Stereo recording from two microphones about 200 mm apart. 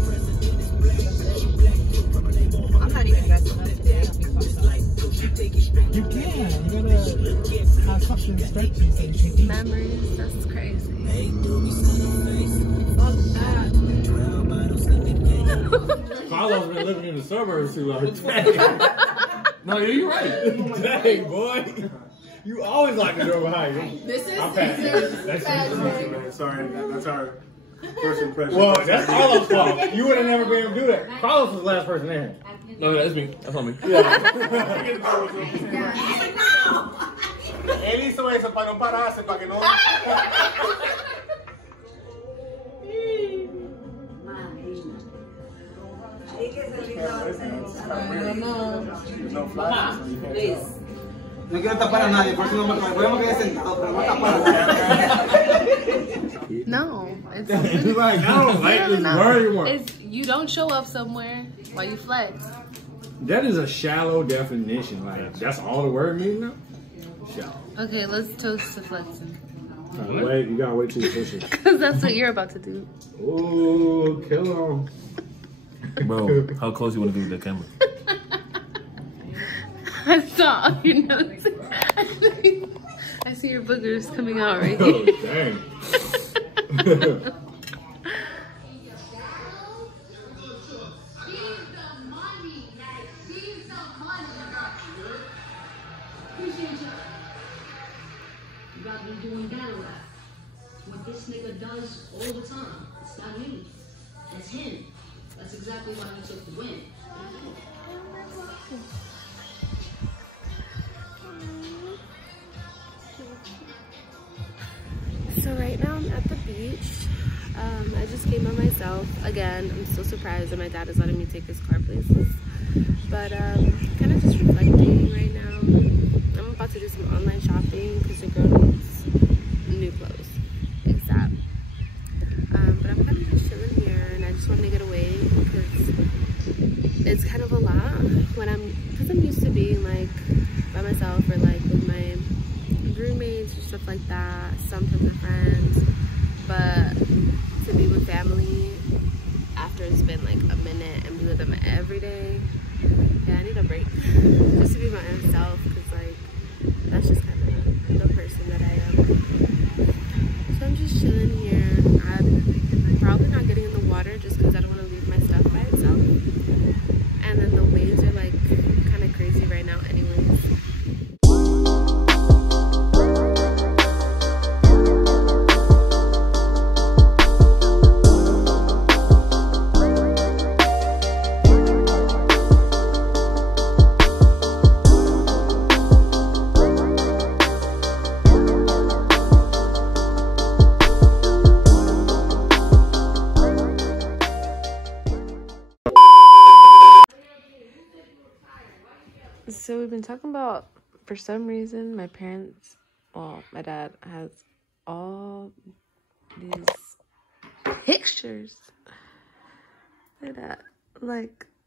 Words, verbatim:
I'm not even dressing up today. You can. You gotta have something stretchy so you can eat. Memories, that's crazy. Fuck that. Carlos been living in the suburbs too long. No, you're right. Dang, boy. You always lock the door behind you. This is I'm Caesar. That's Caesar. Sorry, that's our first impression. Well, that's Carlos' fault. You would have never been able to do that. Carlos was the last person there. No, that's me. That's on me. Yeah. Él hizo eso para no pararse, para que no. No flash. Please. No quiero tapar a nadie, por eso no me podemos quedar sentados, pero no tapar a nadie. No, it's like, I don't like this word anymore. It's you don't show up somewhere while you flex. That is a shallow definition. Like that's all the word means now. Shallow. Okay, let's toast to flexing. Right, wait, you gotta wait till you finish it. Cause that's what you're about to do. Ooh, kill him. Bro, how close you want to be to the camera? I saw all your nose. I see your boogers coming out right here. Oh, dang. You got me doing battle rap. What this nigga does all the time. It's not me. It's him. That's exactly why he took the win. So right now I'm at the beach. Um, I just came by myself. Again, I'm so surprised that my dad is letting me take his car places. But um, kind of just reflecting right now. I'm about to do some online shopping because the girl needs new clothes. ASAP. Um, but I'm kind of just chilling here and I just want to get away because it's kind of a lot when I'm, because I'm used to being like by myself or like with my roommates or stuff like that, sometimes with friends, but to be with family after it's been like a minute and be with them every day, yeah, I need a break just to be my own self because like that's just kind of the person that I am. So I'm just chilling here. I'm probably not getting in the water just because I don't want to leave my stuff by itself, and then the waves are like kind of crazy right now anyways. So we've been talking about, for some reason, my parents, well, my dad has all these pictures. Look at that. Like,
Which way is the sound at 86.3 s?
5° right (ahead or behind).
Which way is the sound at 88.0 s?
5° right (ahead or behind).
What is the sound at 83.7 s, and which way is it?
A woman's voice, centre (ahead or behind).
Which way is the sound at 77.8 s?
20° right (ahead or behind).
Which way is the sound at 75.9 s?
15° right (ahead or behind).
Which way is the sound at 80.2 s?
5° left (ahead or behind).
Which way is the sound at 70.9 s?
5° right (ahead or behind).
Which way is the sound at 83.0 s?
15° left (ahead or behind).